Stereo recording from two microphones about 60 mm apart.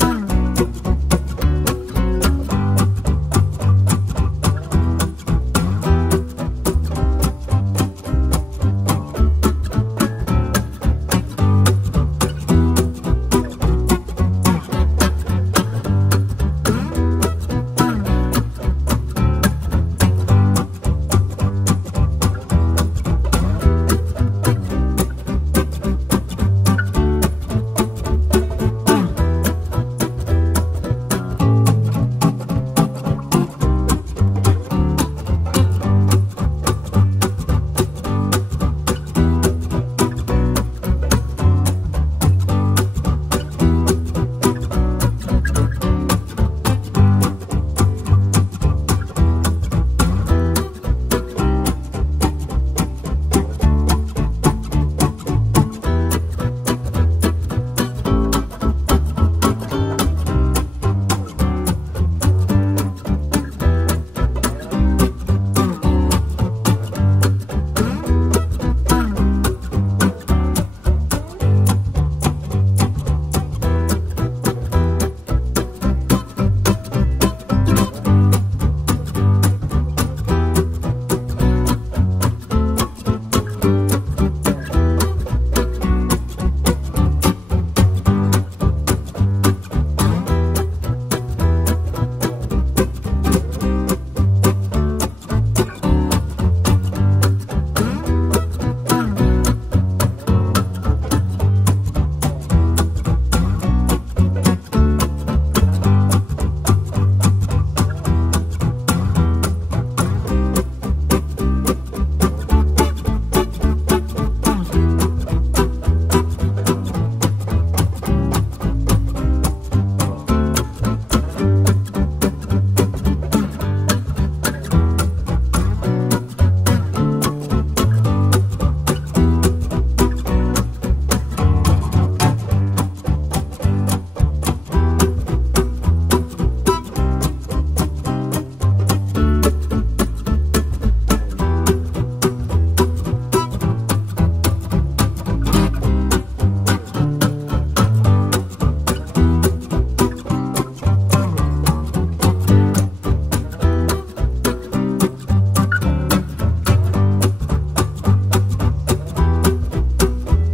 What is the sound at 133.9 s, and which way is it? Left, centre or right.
Music, left.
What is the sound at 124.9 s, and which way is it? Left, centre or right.
Music, left.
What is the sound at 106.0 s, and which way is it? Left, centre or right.
Music, left.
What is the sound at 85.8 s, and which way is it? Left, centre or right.
Music, left.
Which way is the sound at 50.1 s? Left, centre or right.
Centre.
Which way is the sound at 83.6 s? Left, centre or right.
Left.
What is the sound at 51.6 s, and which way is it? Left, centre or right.
Music, left.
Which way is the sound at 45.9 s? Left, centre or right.
Centre.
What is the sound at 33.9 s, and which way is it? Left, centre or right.
Music, left.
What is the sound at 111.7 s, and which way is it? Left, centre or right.
Music, left.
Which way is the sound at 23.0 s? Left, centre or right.
Left.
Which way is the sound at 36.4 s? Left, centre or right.
Centre.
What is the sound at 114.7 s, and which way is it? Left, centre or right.
Music, left.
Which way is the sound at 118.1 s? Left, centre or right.
Centre.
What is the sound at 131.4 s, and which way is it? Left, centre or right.
Music, centre.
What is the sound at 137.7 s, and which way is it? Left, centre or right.
Music, left.